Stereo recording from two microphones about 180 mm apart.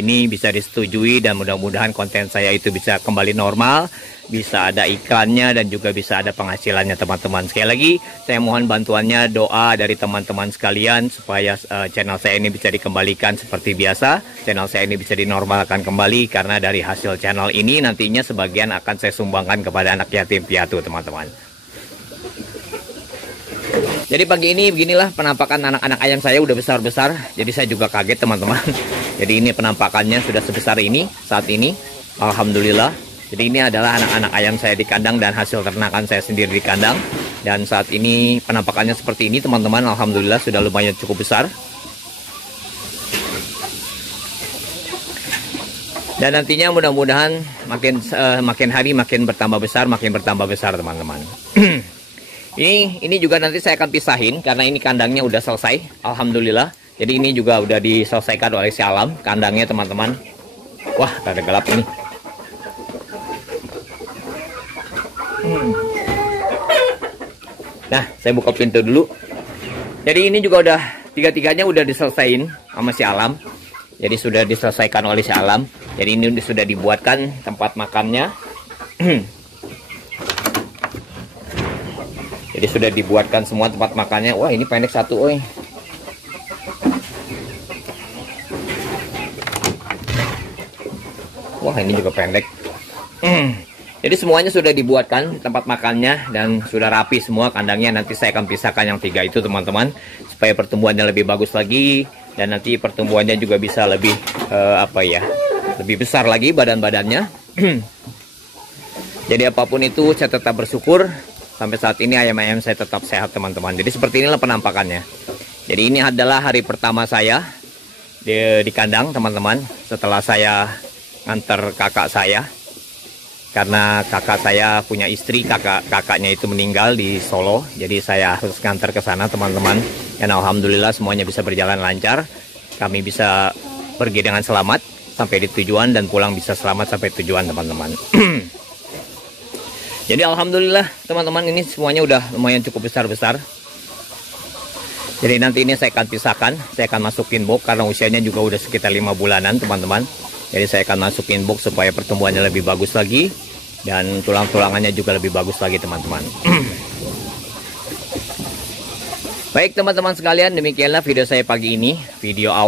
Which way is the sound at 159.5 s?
15° left (ahead or behind).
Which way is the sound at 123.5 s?
15° left (ahead or behind).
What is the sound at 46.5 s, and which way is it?
Speech, 20° left (ahead or behind).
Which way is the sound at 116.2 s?
20° left (ahead or behind).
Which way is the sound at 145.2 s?
15° left (ahead or behind).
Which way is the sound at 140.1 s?
15° left (ahead or behind).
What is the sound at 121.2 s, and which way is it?
Speech, 5° left (ahead or behind).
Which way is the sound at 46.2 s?
15° left (ahead or behind).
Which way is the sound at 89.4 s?
15° left (ahead or behind).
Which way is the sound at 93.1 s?
15° left (ahead or behind).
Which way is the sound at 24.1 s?
25° left (ahead or behind).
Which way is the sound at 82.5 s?
10° left (ahead or behind).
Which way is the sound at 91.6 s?
15° left (ahead or behind).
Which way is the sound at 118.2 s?
5° left (ahead or behind).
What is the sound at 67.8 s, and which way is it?
Speech, 15° left (ahead or behind).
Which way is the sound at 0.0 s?
15° left (ahead or behind).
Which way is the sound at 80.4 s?
20° left (ahead or behind).